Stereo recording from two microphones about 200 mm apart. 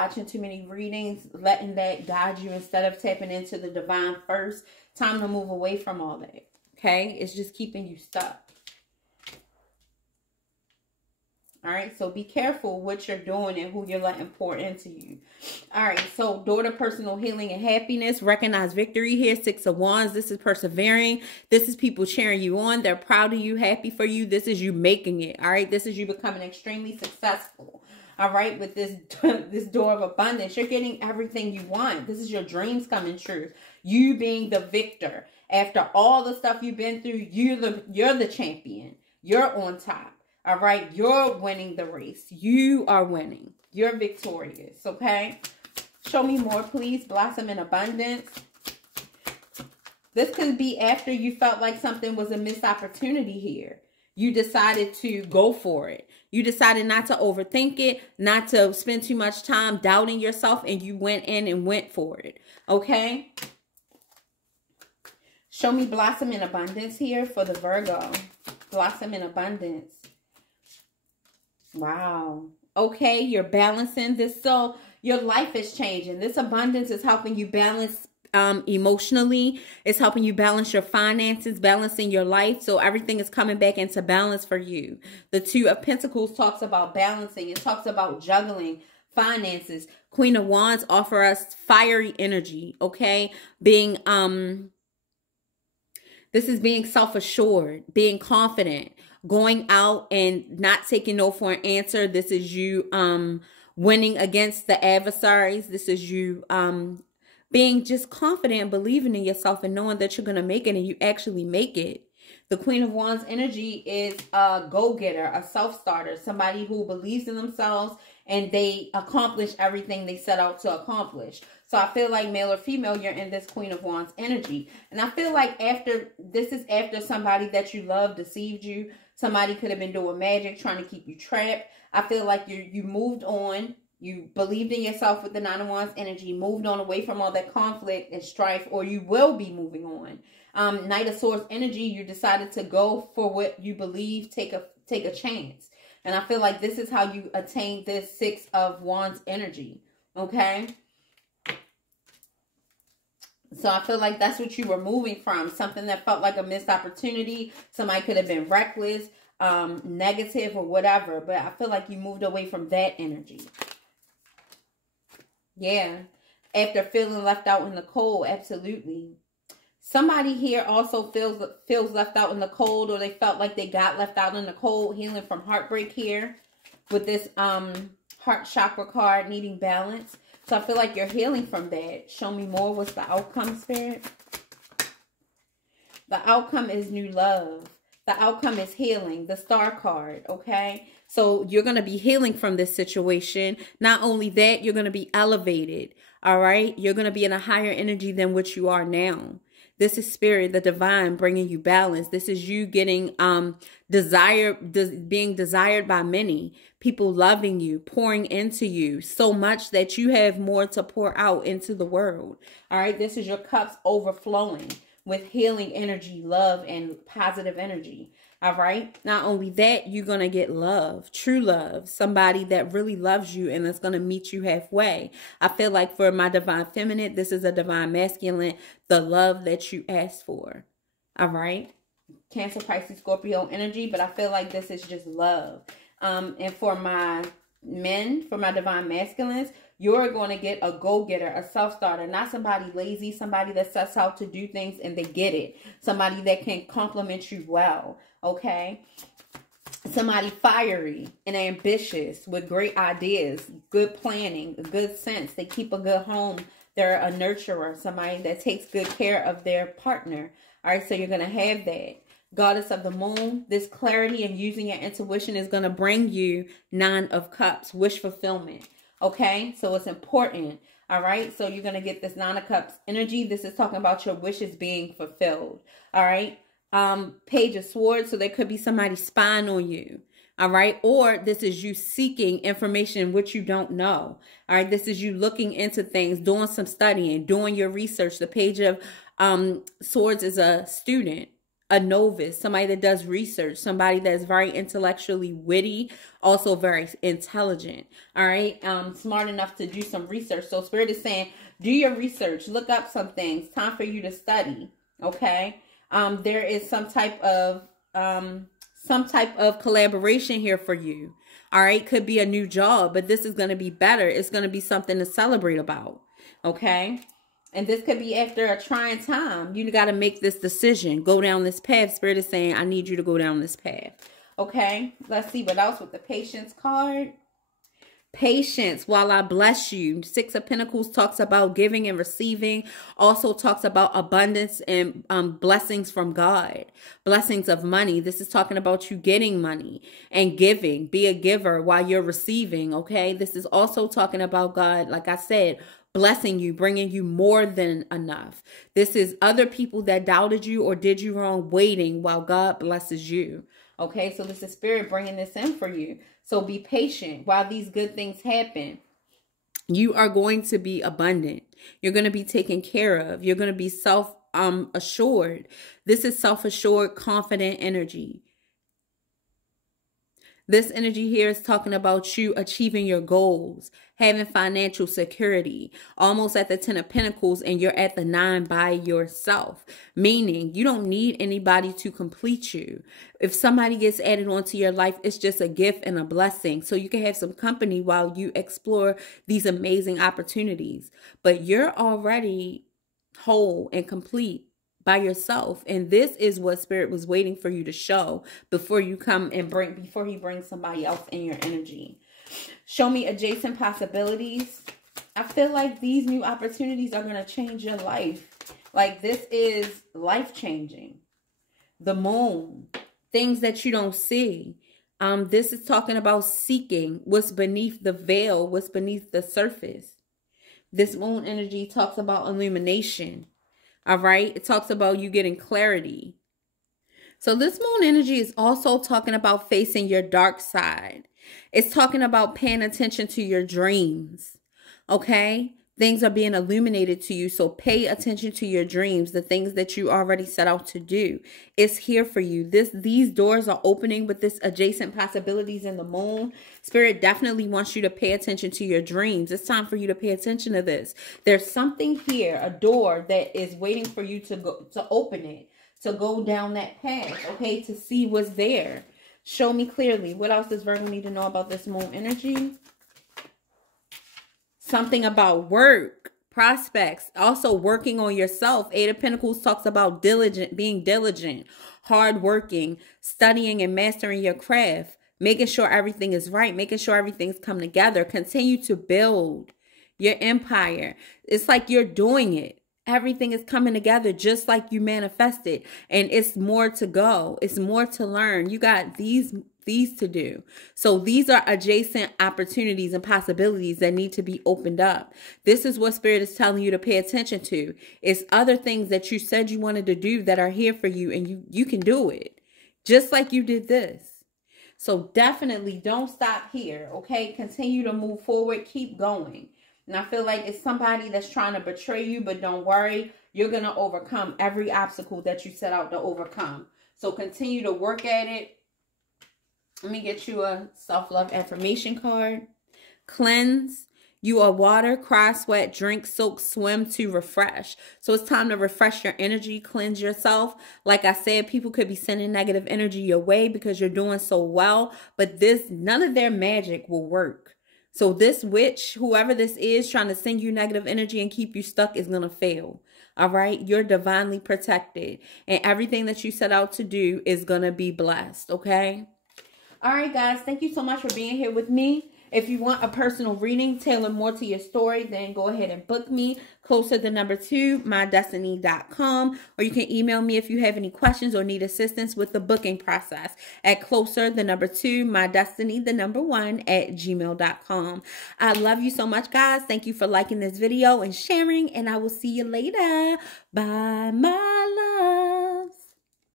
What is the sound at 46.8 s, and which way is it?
Speech, 40° left (ahead or behind).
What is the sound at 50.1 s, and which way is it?
Speech, 45° left (ahead or behind).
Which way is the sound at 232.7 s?
45° left (ahead or behind).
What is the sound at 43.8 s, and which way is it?
Speech, 50° left (ahead or behind).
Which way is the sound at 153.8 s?
45° left (ahead or behind).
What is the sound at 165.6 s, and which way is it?
Speech, 45° left (ahead or behind).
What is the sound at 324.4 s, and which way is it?
Speech, 45° left (ahead or behind).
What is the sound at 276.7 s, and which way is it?
A woman's voice, 45° left (ahead or behind).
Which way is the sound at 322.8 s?
60° left (ahead or behind).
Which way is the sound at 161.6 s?
40° left (ahead or behind).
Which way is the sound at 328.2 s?
50° left (ahead or behind).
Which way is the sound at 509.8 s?
45° left (ahead or behind).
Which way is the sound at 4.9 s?
50° left (ahead or behind).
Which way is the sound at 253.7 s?
40° left (ahead or behind).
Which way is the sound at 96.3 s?
60° left (ahead or behind).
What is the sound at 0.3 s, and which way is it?
Speech, 45° left (ahead or behind).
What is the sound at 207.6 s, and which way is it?
Speech, 60° left (ahead or behind).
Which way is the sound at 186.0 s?
40° left (ahead or behind).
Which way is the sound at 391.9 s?
60° left (ahead or behind).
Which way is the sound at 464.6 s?
55° left (ahead or behind).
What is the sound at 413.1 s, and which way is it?
A woman's voice, 55° left (ahead or behind).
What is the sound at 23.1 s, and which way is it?
A woman's voice, 60° left (ahead or behind).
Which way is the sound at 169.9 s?
45° left (ahead or behind).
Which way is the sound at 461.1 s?
45° left (ahead or behind).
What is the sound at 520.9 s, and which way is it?
Speech, 55° left (ahead or behind).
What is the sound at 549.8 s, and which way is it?
A woman's voice, 45° left (ahead or behind).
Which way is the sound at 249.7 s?
40° left (ahead or behind).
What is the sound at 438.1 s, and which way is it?
Speech, 55° left (ahead or behind).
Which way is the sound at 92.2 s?
60° left (ahead or behind).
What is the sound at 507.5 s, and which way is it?
Speech, 45° left (ahead or behind).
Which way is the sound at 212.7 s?
50° left (ahead or behind).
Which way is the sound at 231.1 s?
60° left (ahead or behind).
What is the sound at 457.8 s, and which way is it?
Speech, 55° left (ahead or behind).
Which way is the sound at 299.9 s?
40° left (ahead or behind).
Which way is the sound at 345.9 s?
60° left (ahead or behind).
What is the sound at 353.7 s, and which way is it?
Speech, 50° left (ahead or behind).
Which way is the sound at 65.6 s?
40° left (ahead or behind).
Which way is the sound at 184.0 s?
15° left (ahead or behind).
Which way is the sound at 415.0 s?
60° left (ahead or behind).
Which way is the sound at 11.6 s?
45° left (ahead or behind).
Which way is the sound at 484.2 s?
55° left (ahead or behind).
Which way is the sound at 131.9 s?
45° left (ahead or behind).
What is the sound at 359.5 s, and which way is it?
Speech, 60° left (ahead or behind).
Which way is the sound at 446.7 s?
60° left (ahead or behind).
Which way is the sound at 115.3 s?
45° left (ahead or behind).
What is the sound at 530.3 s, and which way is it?
A woman's voice, 55° left (ahead or behind).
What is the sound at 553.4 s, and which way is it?
Speech, 60° left (ahead or behind).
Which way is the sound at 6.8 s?
55° left (ahead or behind).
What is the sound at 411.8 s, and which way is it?
Speech, 40° left (ahead or behind).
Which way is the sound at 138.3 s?
45° left (ahead or behind).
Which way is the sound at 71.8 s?
45° left (ahead or behind).